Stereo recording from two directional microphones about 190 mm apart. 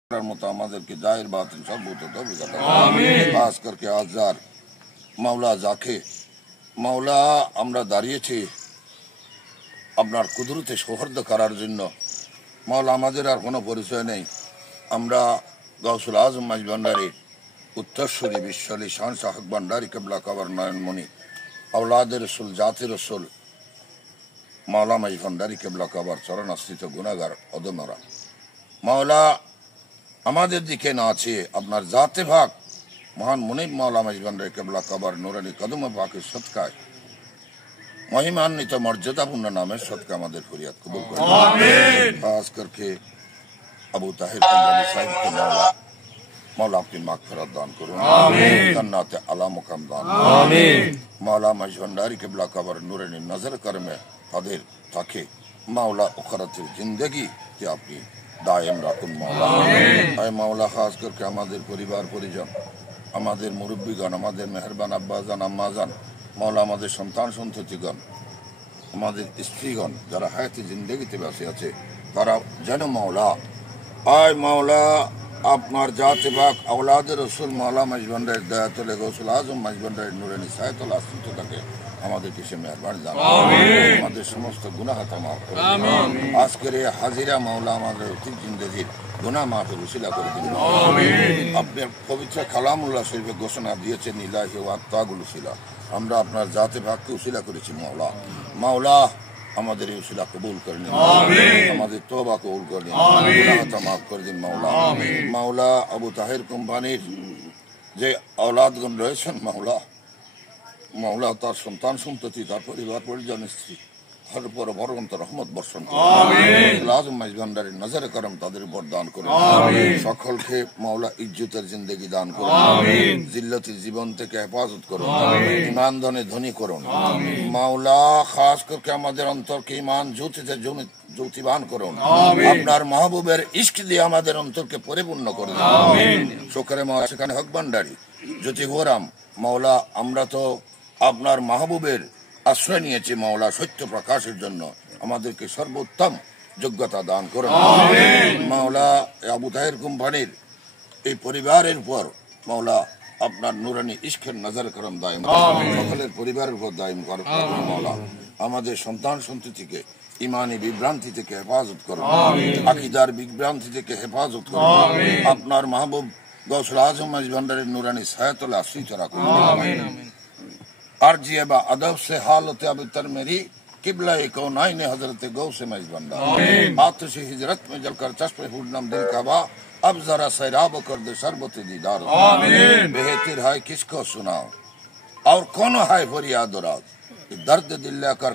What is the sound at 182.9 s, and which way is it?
A man's voice, 10° left (ahead or behind).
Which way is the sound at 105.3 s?
30° right (ahead or behind).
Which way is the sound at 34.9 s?
15° right (ahead or behind).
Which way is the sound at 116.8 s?
5° right (ahead or behind).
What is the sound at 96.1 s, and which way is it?
A man's voice, 5° right (ahead or behind).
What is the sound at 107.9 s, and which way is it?
Speech, 10° right (ahead or behind).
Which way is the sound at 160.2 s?
25° left (ahead or behind).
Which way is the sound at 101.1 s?
55° right (ahead or behind).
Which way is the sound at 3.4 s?
10° right (ahead or behind).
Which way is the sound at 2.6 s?
55° right (ahead or behind).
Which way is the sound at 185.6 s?
10° left (ahead or behind).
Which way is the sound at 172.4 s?
20° right (ahead or behind).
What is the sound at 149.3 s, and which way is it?
A man's voice, centre (ahead or behind).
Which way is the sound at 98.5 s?
10° right (ahead or behind).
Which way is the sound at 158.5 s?
40° left (ahead or behind).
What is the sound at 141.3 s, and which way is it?
A man's voice, 5° right (ahead or behind).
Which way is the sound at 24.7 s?
Centre (ahead or behind).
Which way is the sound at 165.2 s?
35° right (ahead or behind).